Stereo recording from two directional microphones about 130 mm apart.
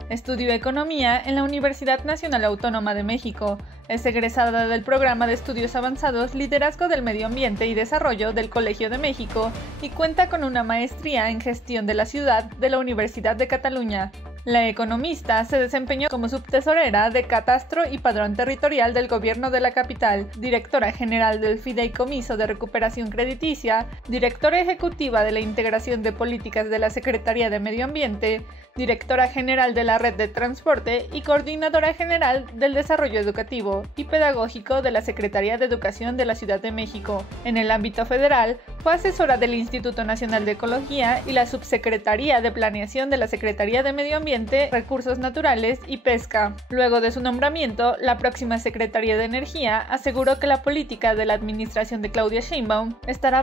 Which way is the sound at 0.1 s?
50° left (ahead or behind).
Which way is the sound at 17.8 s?
45° left (ahead or behind).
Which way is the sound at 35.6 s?
45° left (ahead or behind).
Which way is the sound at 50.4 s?
45° left (ahead or behind).